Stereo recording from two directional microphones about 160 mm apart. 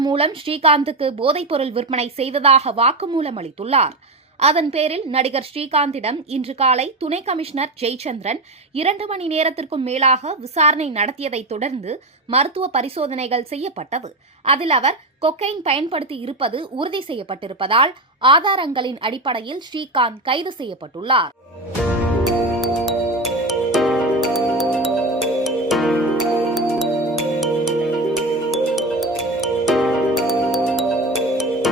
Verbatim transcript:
மூலம் ஸ்ரீகாந்துக்கு போதைப்பொருள் விற்பனை செய்ததாக வாக்குமூலம் அளித்துள்ளார். அதன் பேரில் நடிகர் ஸ்ரீகாந்திடம் இன்று காலை துணை கமிஷனர் ஜெயச்சந்திரன் இரண்டு மணி நேரத்திற்கும் மேலாக விசாரணை நடத்தியதைத் தொடர்ந்து மருத்துவ பரிசோதனைகள் செய்யப்பட்டது. அதில் அவர் கொக்கைன் பயன்படுத்தி இருப்பது உறுதி செய்யப்பட்டிருப்பதால் ஆதாரங்களின் அடிப்படையில் ஸ்ரீகாந்த் கைது செய்யப்பட்டுள்ளார்.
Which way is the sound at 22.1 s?
Centre (ahead or behind).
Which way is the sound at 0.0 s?
35° right (ahead or behind).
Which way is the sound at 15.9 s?
35° right (ahead or behind).